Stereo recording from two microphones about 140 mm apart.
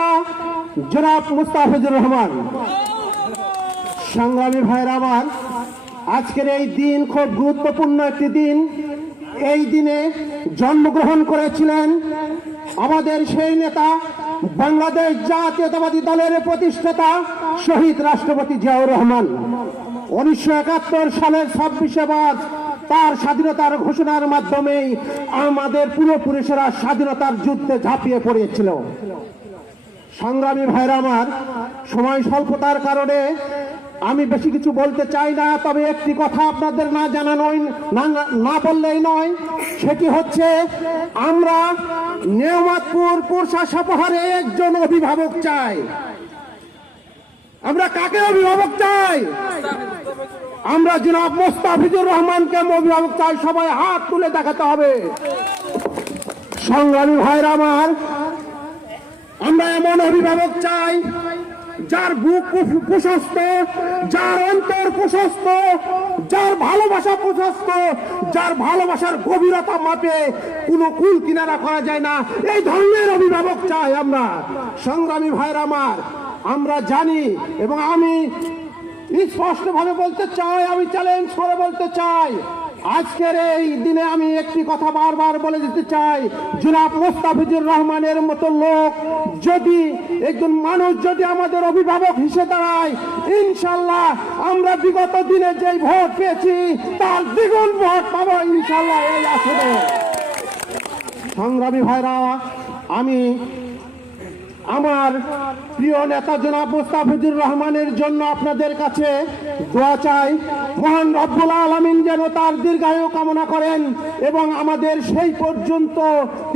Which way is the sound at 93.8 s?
10° right (ahead or behind).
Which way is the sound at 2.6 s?
85° left.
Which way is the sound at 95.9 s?
5° right (ahead or behind).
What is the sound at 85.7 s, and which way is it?
A man's voice, 10° right (ahead or behind).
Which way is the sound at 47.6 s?
15° right (ahead or behind).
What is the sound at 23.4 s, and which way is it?
A man's voice, centre (ahead or behind).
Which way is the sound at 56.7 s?
Centre (ahead or behind).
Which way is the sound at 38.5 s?
Centre (ahead or behind).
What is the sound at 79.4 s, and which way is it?
A man's voice, centre (ahead or behind).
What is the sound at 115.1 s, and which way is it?
A man's voice, 5° left (ahead or behind).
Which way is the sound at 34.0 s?
Centre (ahead or behind).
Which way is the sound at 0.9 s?
5° left (ahead or behind).